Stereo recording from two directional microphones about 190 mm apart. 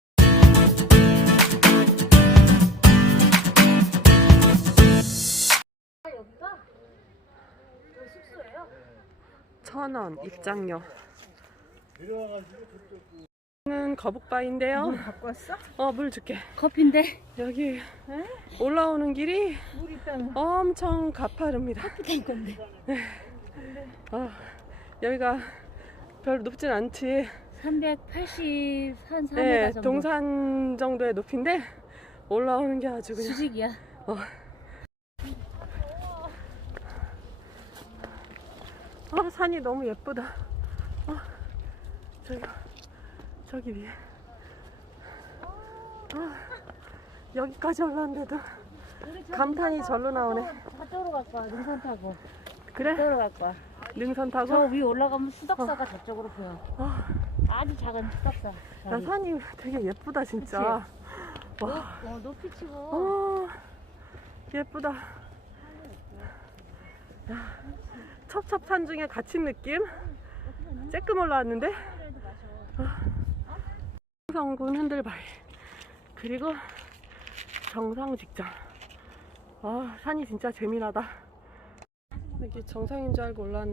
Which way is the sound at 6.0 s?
25° left (ahead or behind).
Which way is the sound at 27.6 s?
55° left (ahead or behind).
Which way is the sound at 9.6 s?
Centre (ahead or behind).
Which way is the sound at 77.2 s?
40° right (ahead or behind).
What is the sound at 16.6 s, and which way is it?
A woman's voice, 55° left (ahead or behind).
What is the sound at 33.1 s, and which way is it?
Speech, 60° left (ahead or behind).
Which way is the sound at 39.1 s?
15° right (ahead or behind).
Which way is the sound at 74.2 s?
Centre (ahead or behind).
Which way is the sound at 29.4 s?
5° right (ahead or behind).